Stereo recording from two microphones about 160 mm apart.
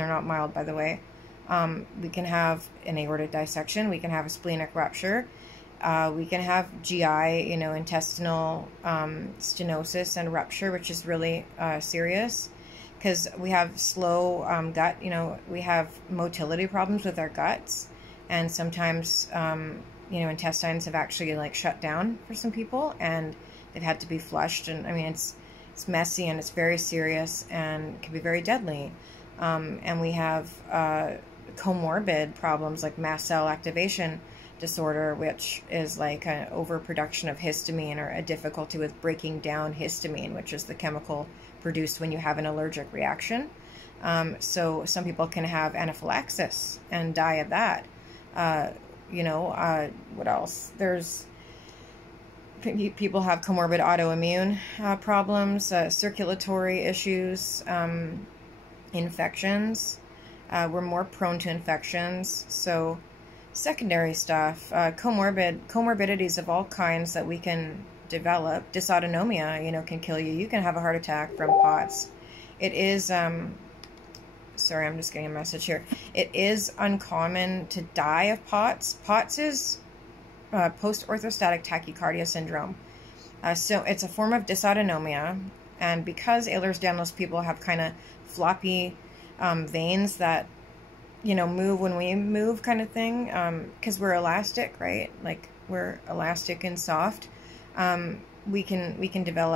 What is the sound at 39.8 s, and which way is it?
Speech, 15° right (ahead or behind).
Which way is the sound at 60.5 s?
15° right (ahead or behind).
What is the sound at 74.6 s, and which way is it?
A woman's voice, 15° right (ahead or behind).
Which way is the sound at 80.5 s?
15° right (ahead or behind).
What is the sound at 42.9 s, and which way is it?
Speech, 5° right (ahead or behind).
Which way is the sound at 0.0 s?
15° right (ahead or behind).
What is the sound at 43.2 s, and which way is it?
Speech, 15° right (ahead or behind).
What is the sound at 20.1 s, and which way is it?
A woman's voice, 15° right (ahead or behind).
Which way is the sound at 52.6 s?
15° right (ahead or behind).